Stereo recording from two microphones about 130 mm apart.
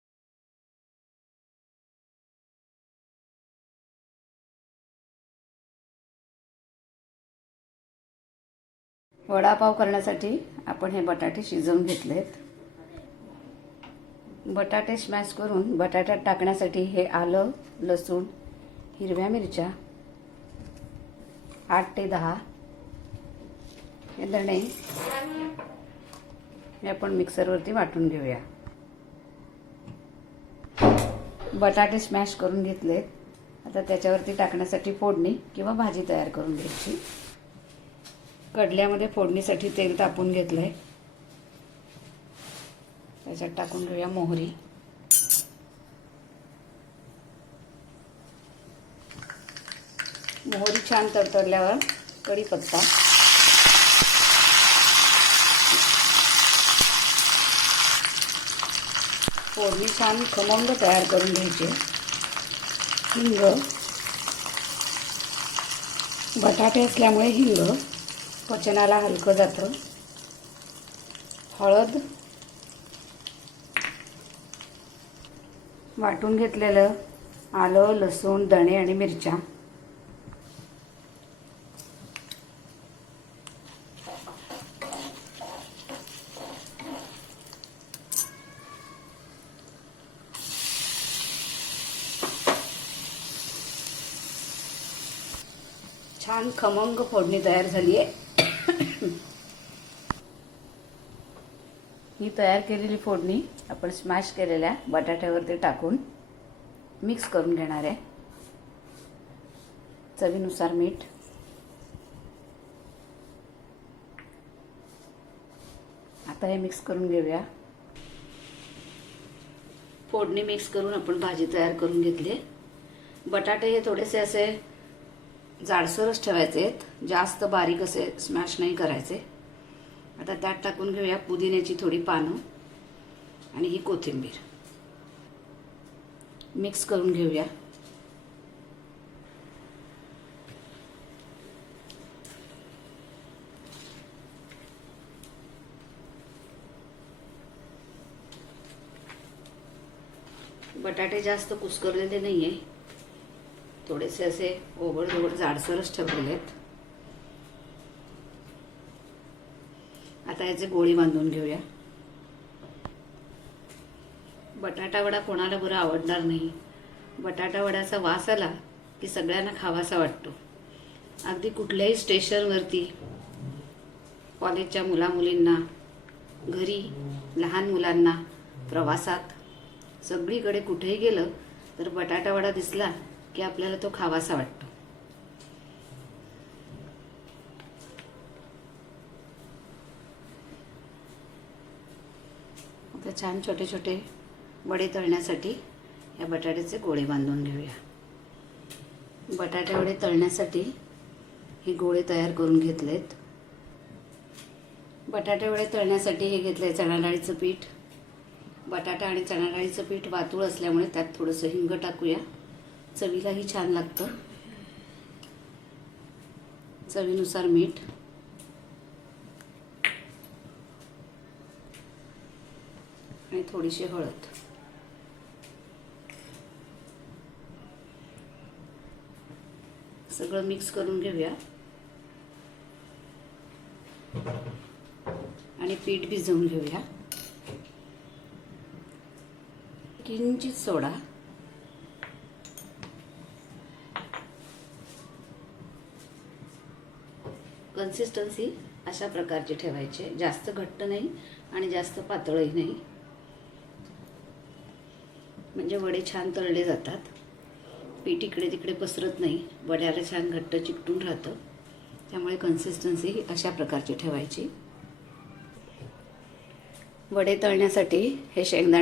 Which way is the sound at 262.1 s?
60° right (ahead or behind).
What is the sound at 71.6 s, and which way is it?
Speech, 35° left (ahead or behind).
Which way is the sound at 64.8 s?
25° right (ahead or behind).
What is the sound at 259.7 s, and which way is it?
Speech, 70° right (ahead or behind).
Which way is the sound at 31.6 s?
35° left (ahead or behind).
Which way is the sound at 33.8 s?
35° left (ahead or behind).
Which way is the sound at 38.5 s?
60° left (ahead or behind).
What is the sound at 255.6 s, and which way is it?
Speech, 90° right.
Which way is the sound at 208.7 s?
50° right (ahead or behind).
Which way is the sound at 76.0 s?
25° left (ahead or behind).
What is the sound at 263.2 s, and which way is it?
Speech, 35° right (ahead or behind).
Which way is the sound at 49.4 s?
25° right (ahead or behind).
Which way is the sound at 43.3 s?
35° left (ahead or behind).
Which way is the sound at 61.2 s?
25° right (ahead or behind).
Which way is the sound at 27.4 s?
25° left (ahead or behind).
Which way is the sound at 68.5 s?
35° left (ahead or behind).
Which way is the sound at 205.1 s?
10° right (ahead or behind).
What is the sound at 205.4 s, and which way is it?
A woman's voice, 30° right (ahead or behind).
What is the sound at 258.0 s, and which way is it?
A woman's voice, 80° right.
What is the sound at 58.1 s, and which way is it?
Frying, 30° right (ahead or behind).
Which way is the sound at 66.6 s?
55° left (ahead or behind).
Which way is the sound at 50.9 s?
35° left (ahead or behind).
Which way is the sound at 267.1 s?
5° left (ahead or behind).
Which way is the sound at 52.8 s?
25° right (ahead or behind).